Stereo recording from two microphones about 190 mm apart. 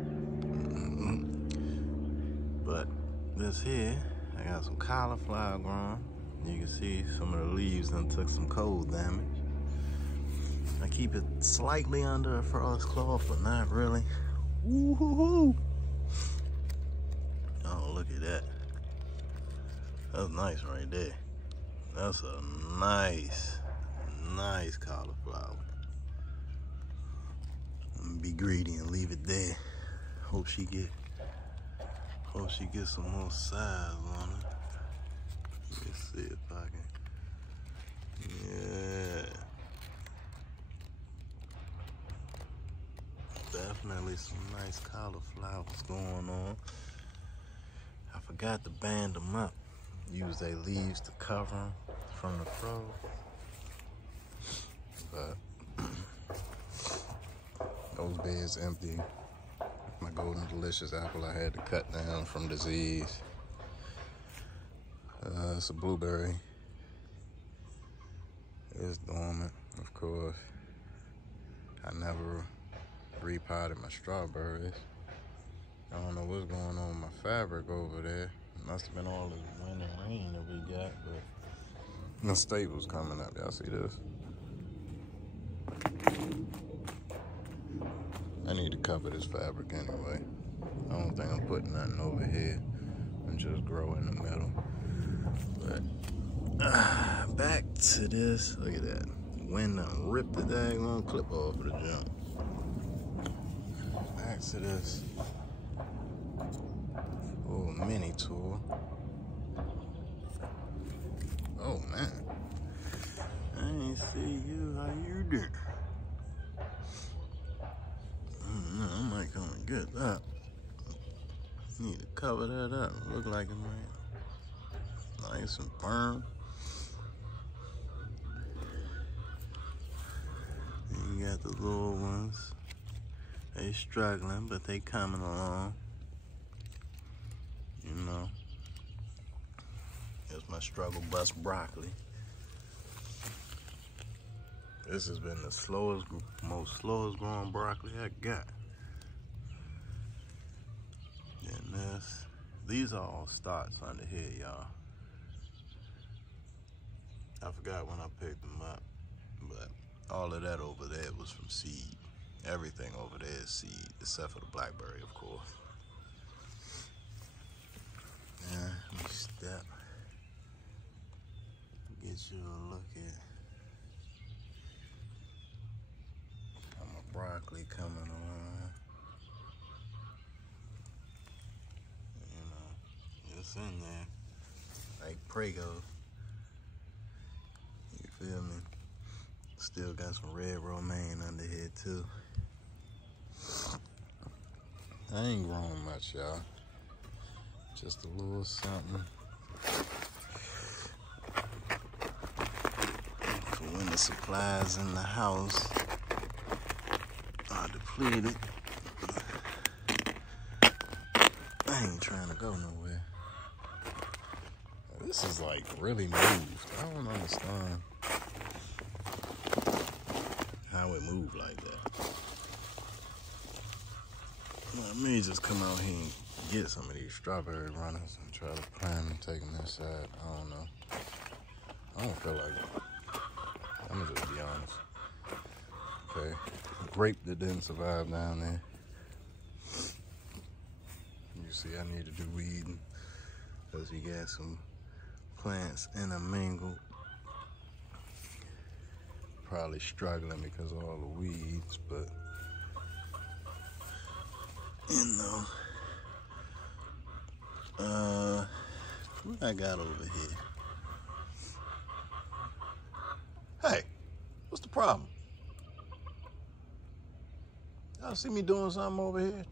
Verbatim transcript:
Mm-hmm. But this here, I got some cauliflower growing. You can see some of the leaves done took some cold damage. I keep it slightly under a frost cloth, but not really. Woo-hoo-hoo! Oh, look at that. That's nice right there. That's a nice, nice cauliflower. I'm gonna be greedy and leave it there. Hope she get, hope she gets some more size on it. Let's see if I can. Yeah. Definitely some nice cauliflowers going on. I forgot to band them up. Use their leaves to cover them from the frost. But those beds empty. My Golden Delicious apple I had to cut down from disease. Uh, it's a blueberry. It's dormant, of course. I never repotted my strawberries. I don't know what's going on with my fabric over there. It must have been all the wind and rain that we got, but the stable's coming up. Y'all see this? I need to cover this fabric anyway. I don't think I'm putting nothing over here and just grow in the middle. But uh, back to this. Look at that. Wind done ripped the daggone clip off of the jump. Back to this little mini tour. Oh man, I ain't see you. How you doing? Mm, I might come and get that. Need to cover that up. Look like it might nice and firm. And you got the little ones. They struggling, but they coming along. You know. Here's my struggle bus broccoli. This has been the slowest, most slowest growing broccoli I got. And this, these are all starts under here, y'all. I forgot when I picked them up, but all of that over there was from seed. Everything over there is seed, except for the blackberry, of course. Yeah, let me step. Get you a look at how my broccoli coming along. You know, it's in there, like Prego. You feel me? Still got some red romaine under here too. I ain't growing much, y'all. Just a little something for when the supplies in the house are depleted. I ain't trying to go nowhere. This is like really moved. I don't understand how it moved like that. I may just come out here and get some of these strawberry runners and try to plant and take them inside. I don't know. I don't feel like it. I'm gonna just be honest. Okay. Grape that didn't survive down there. You see, I need to do weeding because we got some plants intermingled. Probably struggling because of all the weeds, but you know. Uh, what I got over here? Hey, what's the problem? Y'all see me doing something over here?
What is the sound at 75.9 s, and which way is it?
Speech, 25° left (ahead or behind).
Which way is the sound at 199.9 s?
10° left (ahead or behind).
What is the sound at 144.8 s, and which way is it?
Speech, 5° left (ahead or behind).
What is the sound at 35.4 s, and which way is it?
Music, 5° left (ahead or behind).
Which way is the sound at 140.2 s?
5° left (ahead or behind).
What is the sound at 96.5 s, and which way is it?
Speech, 30° left (ahead or behind).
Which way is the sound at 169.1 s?
15° left (ahead or behind).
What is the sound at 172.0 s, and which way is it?
Speech, 15° left (ahead or behind).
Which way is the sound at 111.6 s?
20° left (ahead or behind).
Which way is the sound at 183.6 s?
Centre (ahead or behind).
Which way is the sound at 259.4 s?
25° left (ahead or behind).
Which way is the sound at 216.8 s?
25° left (ahead or behind).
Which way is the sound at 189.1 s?
15° left (ahead or behind).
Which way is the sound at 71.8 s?
15° left (ahead or behind).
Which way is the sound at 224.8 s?
35° left (ahead or behind).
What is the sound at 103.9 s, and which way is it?
Vehicle, 15° left (ahead or behind).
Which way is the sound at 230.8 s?
Centre (ahead or behind).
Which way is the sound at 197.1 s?
30° left (ahead or behind).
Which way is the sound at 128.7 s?
30° left (ahead or behind).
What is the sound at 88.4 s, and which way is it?
Speech, 30° left (ahead or behind).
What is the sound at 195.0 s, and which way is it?
Speech, 25° left (ahead or behind).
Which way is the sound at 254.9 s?
30° left (ahead or behind).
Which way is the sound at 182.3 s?
5° left (ahead or behind).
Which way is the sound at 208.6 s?
5° left (ahead or behind).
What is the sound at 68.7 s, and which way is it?
Speech, 15° left (ahead or behind).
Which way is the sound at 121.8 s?
20° left (ahead or behind).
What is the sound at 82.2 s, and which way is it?
Speech, 15° left (ahead or behind).